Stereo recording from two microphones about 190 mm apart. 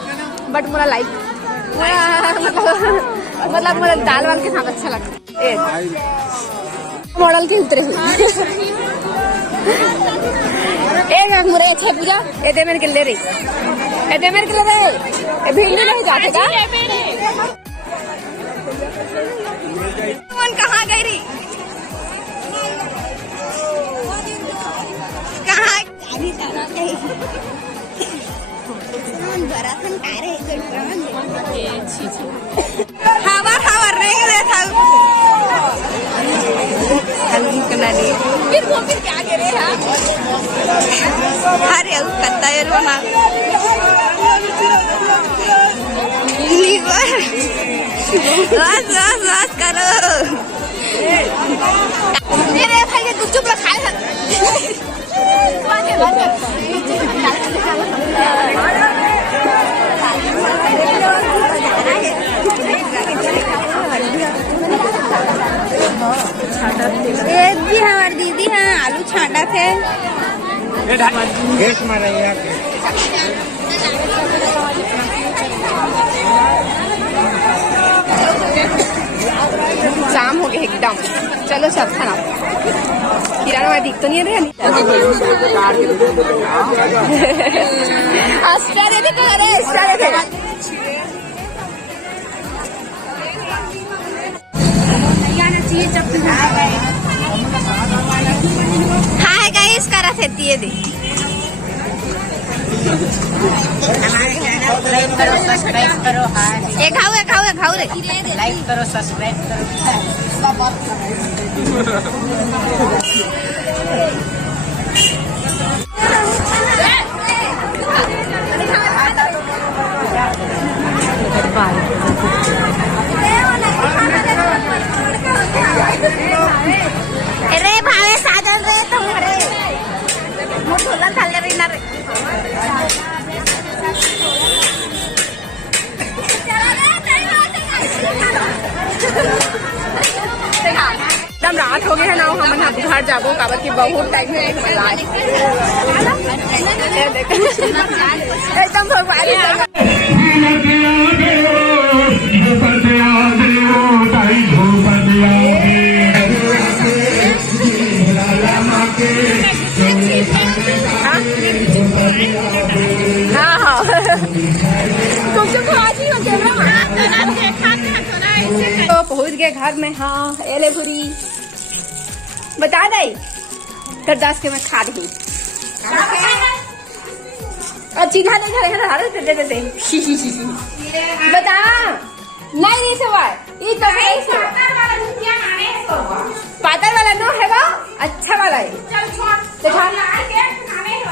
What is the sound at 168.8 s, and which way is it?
A woman's voice, centre (ahead or behind).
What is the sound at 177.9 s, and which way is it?
A woman's voice, 20° right (ahead or behind).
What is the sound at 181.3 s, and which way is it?
A woman's voice, 15° right (ahead or behind).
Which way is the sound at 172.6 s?
10° right (ahead or behind).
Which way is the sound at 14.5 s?
15° right (ahead or behind).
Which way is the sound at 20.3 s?
5° left (ahead or behind).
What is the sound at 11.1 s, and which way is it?
A woman's voice, 10° right (ahead or behind).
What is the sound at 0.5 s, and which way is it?
Speech, 5° left (ahead or behind).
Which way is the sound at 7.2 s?
20° right (ahead or behind).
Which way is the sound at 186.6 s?
Centre (ahead or behind).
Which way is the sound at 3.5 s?
Centre (ahead or behind).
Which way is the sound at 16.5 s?
30° right (ahead or behind).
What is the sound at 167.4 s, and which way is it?
Music, 65° right (ahead or behind).